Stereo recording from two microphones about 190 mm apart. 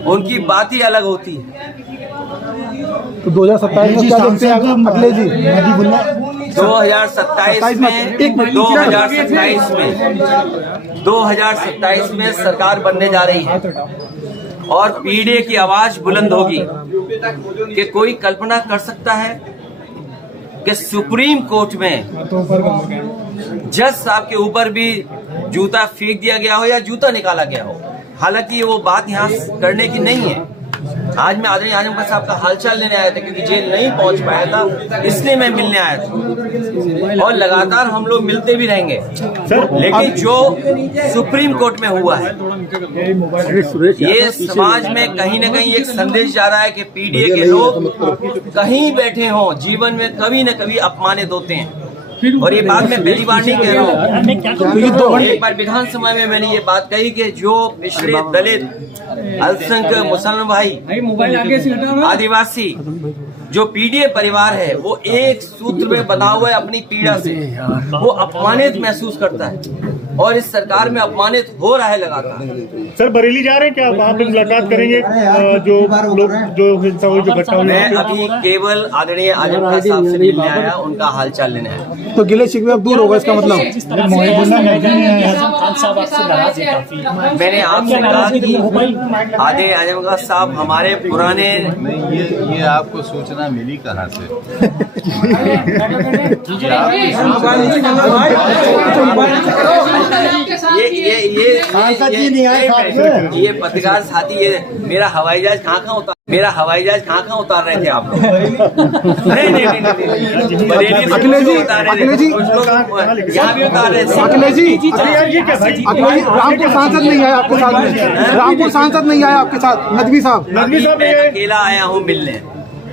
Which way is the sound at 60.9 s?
50° right (ahead or behind).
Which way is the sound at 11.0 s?
15° right (ahead or behind).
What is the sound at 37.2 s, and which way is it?
A man's voice, 20° right (ahead or behind).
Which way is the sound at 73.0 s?
45° left (ahead or behind).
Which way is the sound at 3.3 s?
5° right (ahead or behind).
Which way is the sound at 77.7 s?
15° right (ahead or behind).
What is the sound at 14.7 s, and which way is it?
A man's voice, 10° right (ahead or behind).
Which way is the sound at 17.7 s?
10° right (ahead or behind).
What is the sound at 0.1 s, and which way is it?
A man's voice, 20° right (ahead or behind).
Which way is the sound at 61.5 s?
50° right (ahead or behind).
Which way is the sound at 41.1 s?
15° right (ahead or behind).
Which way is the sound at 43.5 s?
15° right (ahead or behind).